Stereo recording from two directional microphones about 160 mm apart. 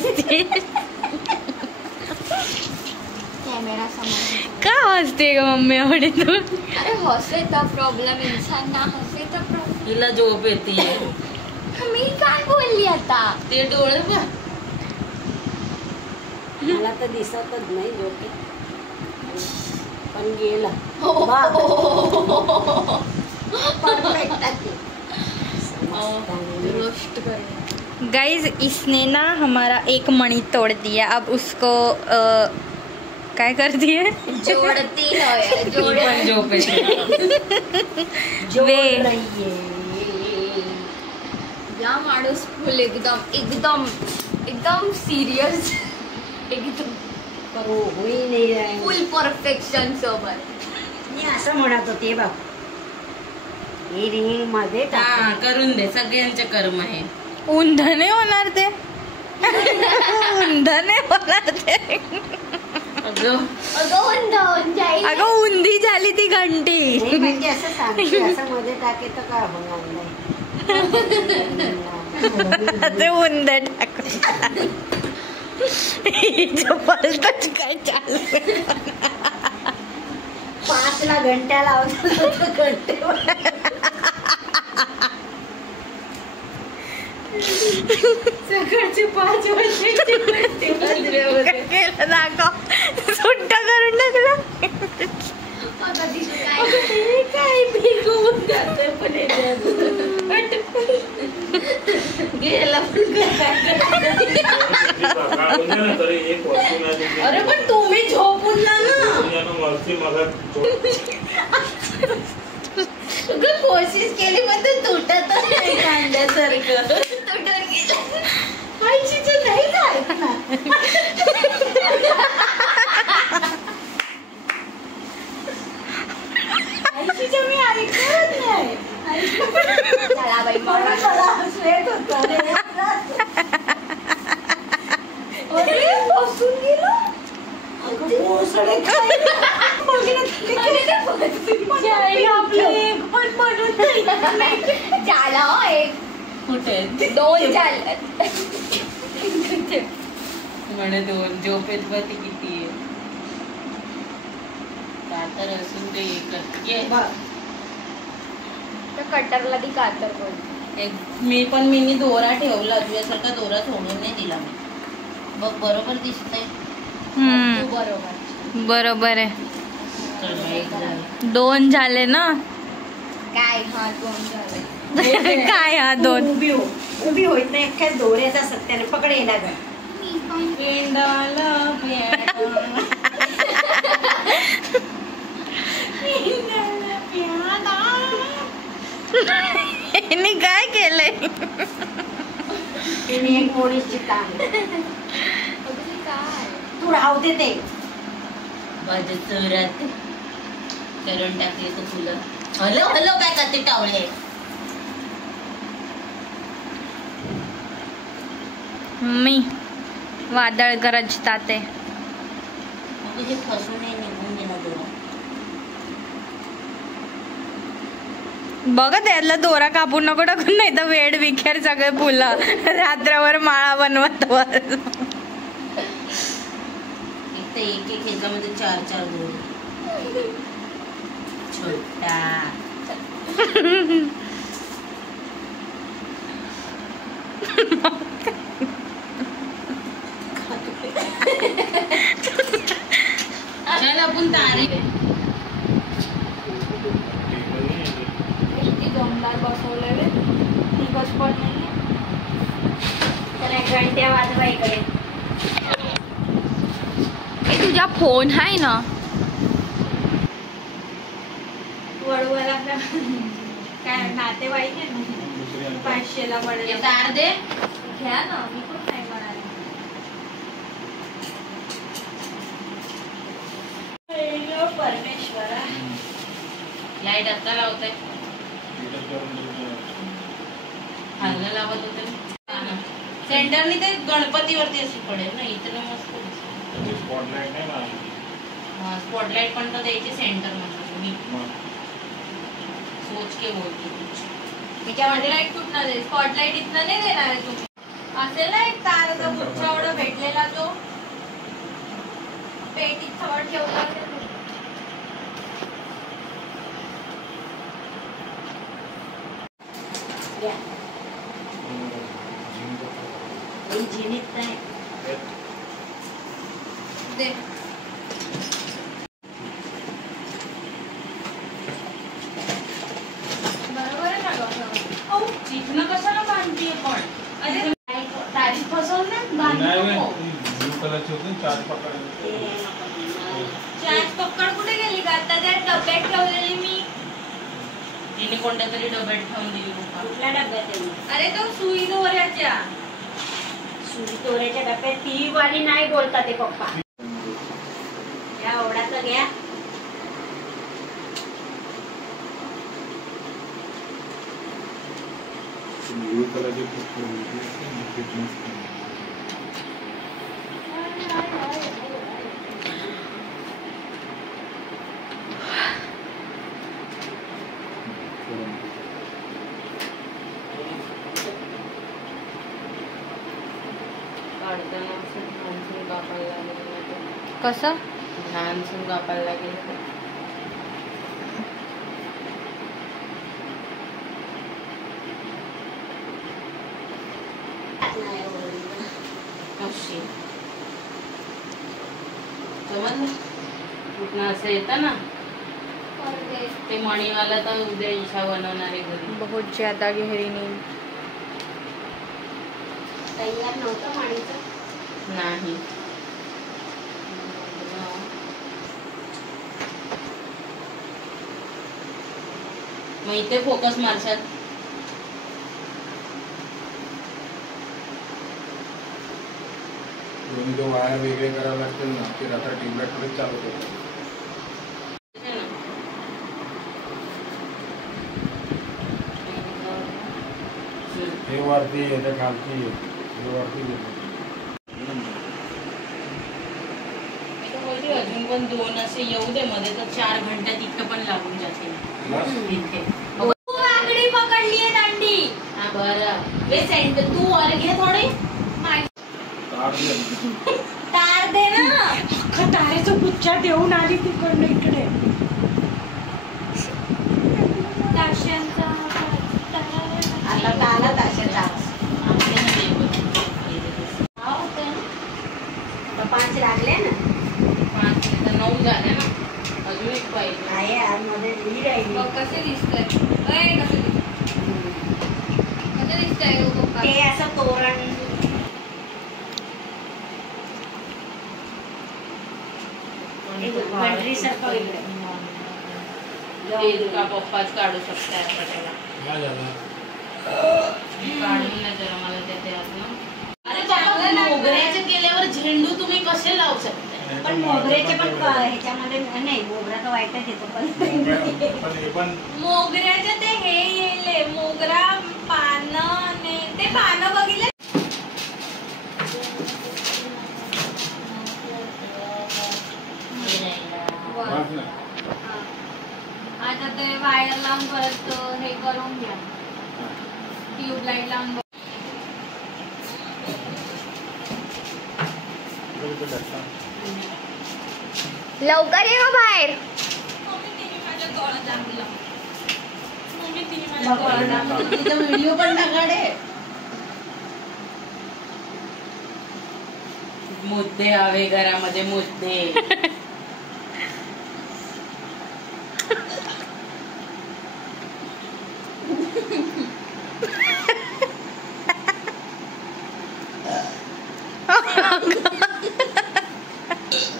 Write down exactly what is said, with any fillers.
Camera सामान कहाँ हंसते गो मम्मी और तो अरे हंसे तो प्रॉब्लम इंसान ना हंसे तो प्रॉब्लम हिला जो पेती है मी काय बोलली आता ते डोळे बघ मला तर दिसतच नाही जोके पण गेला परफेक्ट आहे रोस्ट कर गाइज इसने ना हमारा एक मणि तोड़ दिया अब उसको क्या कर दिए जोड़ती है जोड़ जो पे जोड़ रही है या माणूस फुल एकदम एकदम एकदम सीरियस एकदम करो हो ही नहीं रहा है फुल परफेक्शन सोबत मी असं म्हणत होते बघ हे रिंग मध्ये हां करून दे सगळ्यांचे कर्म आहे ऊंधं नाही होणार ते ऊंधं नाही होणार ते अगं अगं ऊंधं होऊन जाईल अगं ऊंधी झाली ती घंटी म्हणजे असं सांगते असं मध्ये टाके तर काय होणार नाही ते ऊंधं टाक जो पलटच काय चालू पाच ला घंट्या लावतो घंटे सकाळचे पाच वाजता केलं दाखव सुट्टा करून टाकला काय भिगवून जातोय पण गेला अरे पण तुम्ही झोपून जा ना कोशिश केली पण ते तुटत नाही कांद्यासारखं नहीं दोन झाले म्हणे दोन झोपेत बती किती आहे कातर असून ते एकच तर कटरला ती कातर बोलते मी पण मी दोरा ठेवला तुझ्यासारखा दोरा सोडून नाही दिला मी बघ बरोबर दिसतंय बरोबर बरोबर आहे दोन झाले ना काय हा दोन झाले काय हा दोन उभी हो उभी होत नाही काय दोऱ्याचा सत्याने पकड येणार काय केलंय एक मोडीची काम तू राहू दे ते माझ्या चोरात करून टाकले तो फुलं हॅलो हॅलो काय करते टावळे मी वादळ गरजतात आहे तुझे फसून नाही निघून गेला दोरा बघा त्यातला दोरा कापून नको टाकून नाही तर वेड विखेर सगळे फुलं रात्रभर माळा बनवत एक एक ह्याच्यामध्ये चार चार दोरे छोटा चल आपण तारी किती दमदार बसवलंय रे निघच पण नाही त्याला घंट्या वाजवायकडे तुझा फोन आहे ना वळवला काय नातेवाईक आहे ना पाचशेला पडेल तार दे घ्या ना मी पण काय म्हणाले परमेश्वरा लाईट आता लावताय खाल्लं लावत होते सेंटरनी ते गणपतीवरती अशी पडेल ना इथं मस्त स्पॉटलाइट नाही ना हां स्पॉटलाइट पण तो द्यायचे सेंटर मध्ये मी सोच के बोलते त्याच्यामध्ये लाईट कुठनं दे स्पॉटलाइट इतना नाही देणार आहे तू असेल ना एक ताराचा गुच्छा एवढा भेटलेला तो पेटीत सवड ठेवला असेल. झिणीत नाही दे. बरोबर आहे ना गं. चिकन कशाला बांधतीये पण. अरे तारीख फसवून ना बांधू. ब्लू कलरची होती चार्ज पकड. चार्ज पकड कुठे गेली का? आता त्या डब्यात ठेवलेली मी. तिने कोणत्या तरी डब्यात ठेवून दिली. कुठल्या डब्यात? अरे तो सुई दोऱ्याच्या. सुई दोऱ्याच्या डब्यात ती वाली नाही बोलता ते पप्पा. या ओढाचं घ्या. ब्लू कलरची कसं ध्यान सुन कापायला लागेल. समजलं कुठं असं येतं ना ते मणीवाला तर उद्या ईशा बनवणार आहे घरी. बहुत ज्यादा गहरी नींद. तयार नव्हतं मणीचं नाही. मग इथे फोकस मारशात. दोन्ही तो वायर वेगळे करावे लागतील ना. ते रात्र ट्यूबलाइट थोडे चालू होतात. हे वरती येते खालती हे वरती येते. अजून पण दोन असे येऊ दे मध्ये तर चार घंट्यात इतकं पण लागून जाते. आगडी पकडली आहे दांडी. हा बरं वे सेंट तू और घे थोडी तार दे ना. अख्खा तारेचा गुच्छा देऊन आली तिकडनं इकडे. ताशांचा आता ताला ताशाचा पाच लागले ना. पाच नऊ झाले ना. अजून एक पाहिजे आहे आतमध्ये ही राहिली. कसे दिसतंय अय कसं कसं दिसतंय ते असं तोरण. पंढरी सारखं वेगळं का पप्पाच काढू शकताय आता त्याला. काढून नाही जरा मला त्याचे ना. अरे चांगलं मोगऱ्याचे केल्यावर झेंडू तुम्ही कसे लावू शकता. पण मोगऱ्याचे पण ह्याच्यामध्ये नाही. मोगरा तर वाईटच येतो पण मोगऱ्याचे ते हे येले मोगरा पानं ते पानं बघितले. आता ते वायर लावून परत हे करून घ्या. ट्यूबलाइट लावून लवकर ये हो बाहेर. व्हिडिओ पण टाकाडे. मुद्दे हवे घरामध्ये मुद्दे.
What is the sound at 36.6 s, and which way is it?
A woman's voice, 5° left (ahead or behind).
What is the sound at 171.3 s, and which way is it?
Speech, centre (ahead or behind).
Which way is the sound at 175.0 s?
Centre (ahead or behind).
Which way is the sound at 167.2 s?
20° left (ahead or behind).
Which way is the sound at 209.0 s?
10° left (ahead or behind).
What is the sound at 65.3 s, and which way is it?
A woman's voice, 25° left (ahead or behind).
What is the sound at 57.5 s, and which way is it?
A woman's voice, 25° left (ahead or behind).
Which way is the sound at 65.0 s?
5° left (ahead or behind).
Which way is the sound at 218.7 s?
10° left (ahead or behind).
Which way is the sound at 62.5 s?
10° left (ahead or behind).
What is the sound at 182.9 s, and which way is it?
Snicker, centre (ahead or behind).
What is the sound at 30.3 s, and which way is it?
A woman's voice, 15° left (ahead or behind).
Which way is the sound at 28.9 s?
30° left (ahead or behind).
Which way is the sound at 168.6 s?
5° left (ahead or behind).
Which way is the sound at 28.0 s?
10° left (ahead or behind).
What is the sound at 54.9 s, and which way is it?
A woman's voice, 90° left.